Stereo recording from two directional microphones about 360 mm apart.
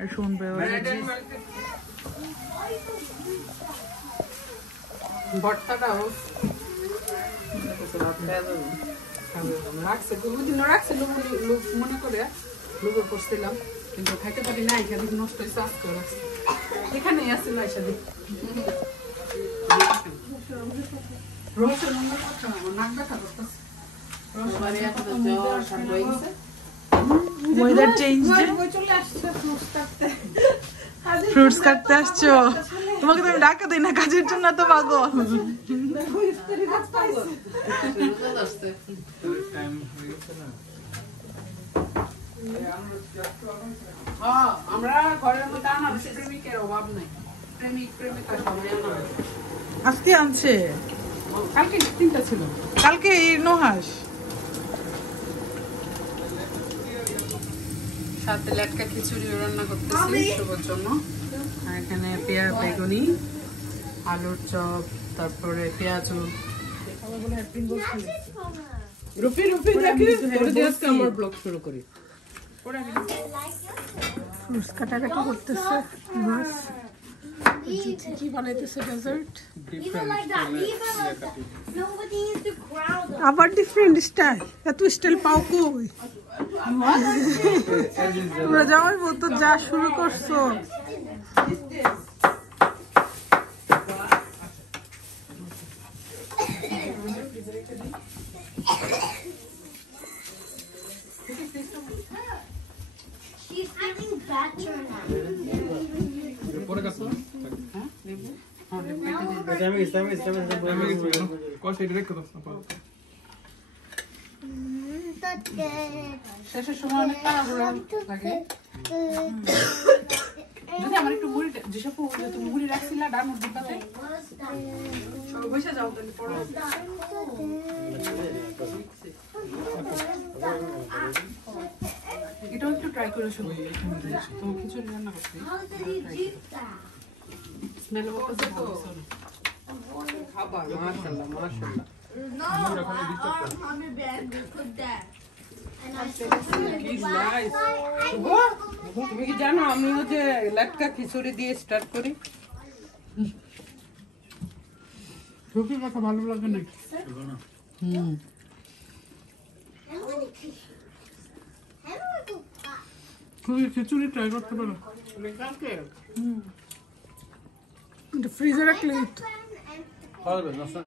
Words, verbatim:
শুনবে ভর্তাটাও রাখছে দুদিন রাখছে লোক মনে করে লোকের করছিলাম কিন্তু খাইতে পারি না এখানে নষ্ট হয়েছে আজকে রাখছে এখানেই আছে না এসে রসের মনে করছে না আমার নাক দেখা করতেছে ওয়েদার চেঞ্জ ফ্রুটস কাটতে আসছো তোমাকে তো আমি ডাকা দিই না কাজের জন্য তো পাগল আমরা ঘরের মধ্যে আনারস প্রেমিকের অভাব নাই প্রেমিক প্রেমিকা সবাই আনারস আজকে আনছে কালকে তিনটা ছিল কালকে এই নহাস সাথে লেটকা খিচুড়ি রান্না করতেছি সবার জন্য আর এখানে পেঁয়াজ বেগুনি আলুর চপ তারপরে পেঁয়াজ রুপি রুপি দেখি আজকে আমার ব্লগ শুরু করি ফ্রুটস কাটাকাটি করতেছে মাছ কি বানাইতেছে ডেজার্ট আবার ডিফারেন্ট স্টাইল এত স্টাইল পাও কই তোমরা যাওয়াই বলতো যা শুরু করছো শেষের সময় অনেক তাড়াহুড়া লাগে যদি আমার একটু মুড়ি যেসব তুমি মুড়ি রাখছিলা ডান ডিব্বাতে সব বসে যাও তাহলে পড়ো এটাও একটু ট্রাই করে শুনো তুমি খিচুড়ি রান্না করছি স্মেল করতে তো খাবার মাশাআল্লাহ মাশাআল্লাহ No, our mommy bed we put that. And I He's nice. তুমি কি জানো আমিও যে লটকা খিচুড়ি দিয়ে স্টার্ট করি রুটির কথা ভালো লাগে না হুম তুমি খিচুড়ি ট্রাই করতে পারো হুম ফ্রিজে রাখলে হবে না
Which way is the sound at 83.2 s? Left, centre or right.
Centre.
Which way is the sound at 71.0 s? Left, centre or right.
Left.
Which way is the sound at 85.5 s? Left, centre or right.
Centre.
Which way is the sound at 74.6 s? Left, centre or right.
Centre.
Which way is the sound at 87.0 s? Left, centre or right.
Centre.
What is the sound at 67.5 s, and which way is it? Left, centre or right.
Speech, centre.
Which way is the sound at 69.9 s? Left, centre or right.
Centre.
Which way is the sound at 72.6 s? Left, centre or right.
Centre.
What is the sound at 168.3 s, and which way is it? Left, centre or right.
A woman's voice, centre.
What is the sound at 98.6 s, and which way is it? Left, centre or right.
Laughter, centre.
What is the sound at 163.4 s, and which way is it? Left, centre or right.
Speech, centre.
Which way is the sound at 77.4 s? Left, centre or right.
Centre.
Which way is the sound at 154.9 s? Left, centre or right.
Centre.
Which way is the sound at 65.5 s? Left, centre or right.
Centre.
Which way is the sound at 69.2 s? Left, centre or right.
Left.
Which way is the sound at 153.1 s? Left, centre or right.
Centre.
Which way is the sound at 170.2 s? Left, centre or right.
Centre.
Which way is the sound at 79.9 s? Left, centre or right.
Centre.